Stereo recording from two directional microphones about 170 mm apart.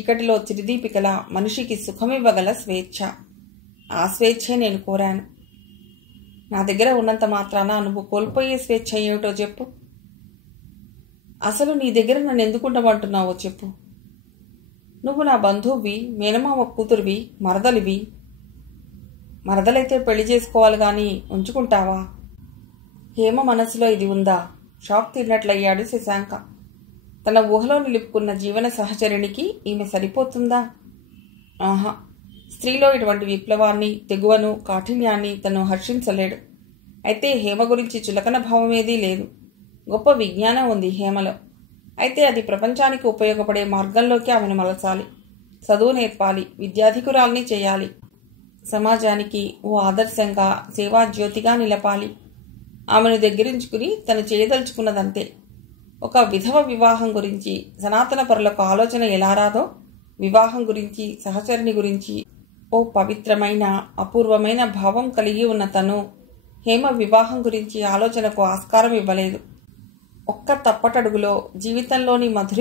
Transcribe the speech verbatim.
చీకటిలో చిరుదీపికల మనిషికి సుఖమివ్వగల స్వేచ్ఛ. ఆ స్వేచ్ఛే నేను కోరాను. నా దగ్గర ఉన్నంత మాత్రాన నువ్వు కోల్పోయే స్వేచ్ఛ ఏమిటో చెప్పు. అసలు నీ దగ్గర నన్ను ఎందుకు ఉండమంటున్నావో చెప్పు. నువ్వు నా బంధువువి, మేనమామ కూతురువి, మరదలివి. మరదలైతే పెళ్లి చేసుకోవాలి కానీ ఉంచుకుంటావా? హేమ మనసులో ఇది ఉందా? షాక్ తిన్నట్లయ్యాడు శశాంక. తన ఊహలో నిలుపుకున్న జీవన సహచరునికి ఈమె సరిపోతుందా? ఆహా, స్త్రీలో ఇటువంటి విప్లవాన్ని, తెగువను, కాఠిన్యాన్ని తను హర్షించలేడు. అయితే హేమ గురించి చులకన భావమేదీ లేదు. గొప్ప విజ్ఞానం ఉంది హేమలో. అయితే అది ప్రపంచానికి ఉపయోగపడే మార్గంలోకి ఆమెను మలచాలి. చదువు నేర్పాలి, విద్యాధికురాల్ని చేయాలి. సమాజానికి ఓ ఆదర్శంగా, సేవా జ్యోతిగా నిలపాలి. ఆమెను దగ్గరించుకుని తను చేయదలుచుకున్నదంతే. ఒక విధవ వివాహం గురించి సనాతన పరులకు ఆలోచన ఎలా రాదో, వివాహం గురించి, సహచరుని గురించి ఓ పవిత్రమైన, అపూర్వమైన భావం కలిగి ఉన్న తను హేమ వివాహం గురించి ఆలోచనకు ఆస్కారం ఇవ్వలేదు. ఒక్క తప్పటడుగులో జీవితంలోని మధుర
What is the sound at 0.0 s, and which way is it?
A woman's voice, 40° right (ahead or behind).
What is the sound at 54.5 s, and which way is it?
A woman's voice, 40° right (ahead or behind).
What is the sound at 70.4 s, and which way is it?
A woman's voice, 45° right (ahead or behind).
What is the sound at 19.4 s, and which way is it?
A woman's voice, 45° right (ahead or behind).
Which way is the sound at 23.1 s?
40° right (ahead or behind).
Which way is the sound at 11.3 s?
45° right (ahead or behind).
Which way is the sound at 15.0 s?
40° right (ahead or behind).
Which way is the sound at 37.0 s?
45° right (ahead or behind).